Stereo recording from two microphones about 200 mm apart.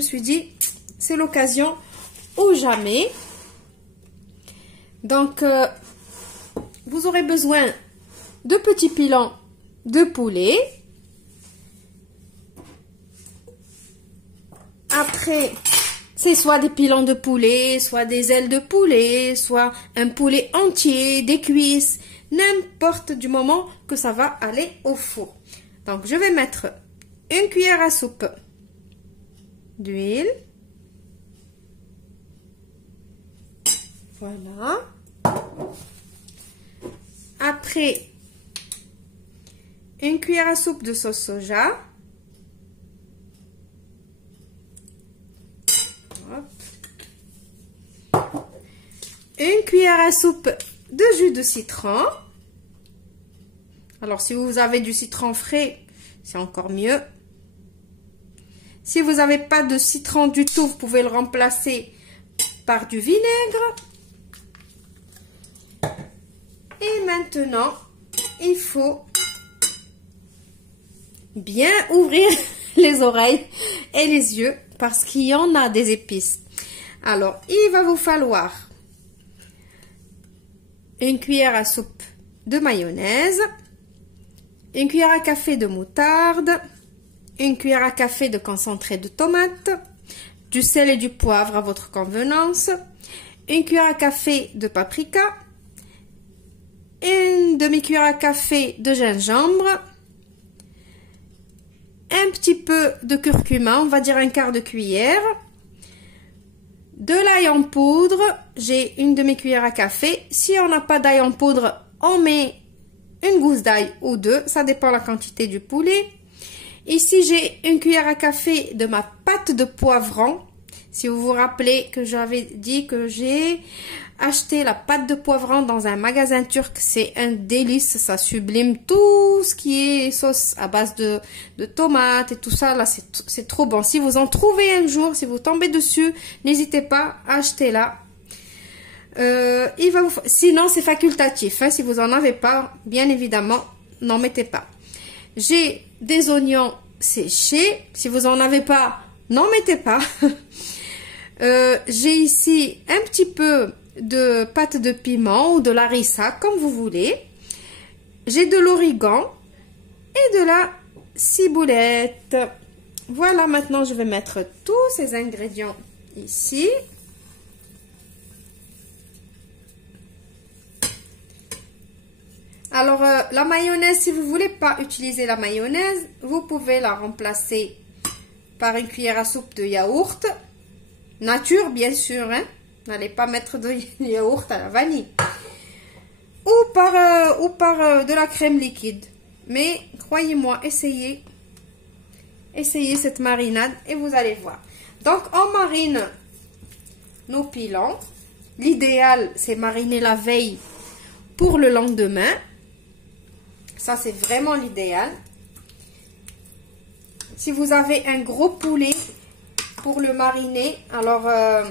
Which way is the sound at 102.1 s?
45° left (ahead or behind).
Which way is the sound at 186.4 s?
55° left (ahead or behind).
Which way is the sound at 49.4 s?
55° left (ahead or behind).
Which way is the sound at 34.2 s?
30° left (ahead or behind).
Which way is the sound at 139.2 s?
50° left (ahead or behind).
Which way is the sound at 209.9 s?
50° left (ahead or behind).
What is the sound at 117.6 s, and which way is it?
A woman's voice, 50° left (ahead or behind).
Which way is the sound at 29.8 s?
50° left (ahead or behind).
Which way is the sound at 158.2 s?
50° left (ahead or behind).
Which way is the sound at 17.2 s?
50° left (ahead or behind).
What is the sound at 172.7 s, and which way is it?
A woman's voice, 50° left (ahead or behind).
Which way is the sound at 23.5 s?
35° left (ahead or behind).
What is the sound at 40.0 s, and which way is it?
A woman's voice, 55° left (ahead or behind).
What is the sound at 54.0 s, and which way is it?
A woman's voice, 50° left (ahead or behind).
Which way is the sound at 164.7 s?
45° left (ahead or behind).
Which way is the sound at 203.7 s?
55° left (ahead or behind).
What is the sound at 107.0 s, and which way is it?
A woman's voice, 40° left (ahead or behind).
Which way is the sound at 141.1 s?
50° left (ahead or behind).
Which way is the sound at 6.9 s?
50° left (ahead or behind).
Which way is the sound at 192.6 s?
40° left (ahead or behind).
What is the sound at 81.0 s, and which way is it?
A woman's voice, 40° left (ahead or behind).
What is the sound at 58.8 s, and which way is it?
A woman's voice, 50° left (ahead or behind).